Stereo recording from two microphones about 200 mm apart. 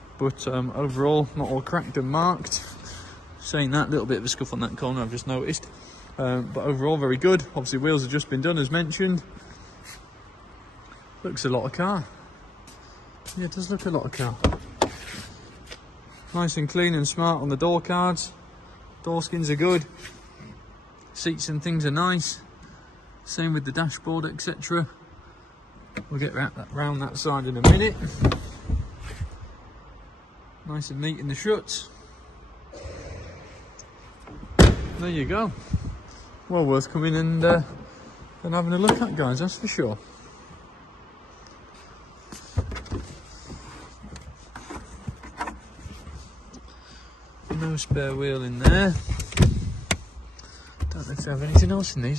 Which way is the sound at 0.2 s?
10° left (ahead or behind).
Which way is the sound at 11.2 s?
10° left (ahead or behind).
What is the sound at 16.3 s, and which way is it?
Speech, 10° left (ahead or behind).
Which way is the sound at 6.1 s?
10° left (ahead or behind).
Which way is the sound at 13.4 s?
15° left (ahead or behind).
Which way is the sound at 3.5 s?
5° left (ahead or behind).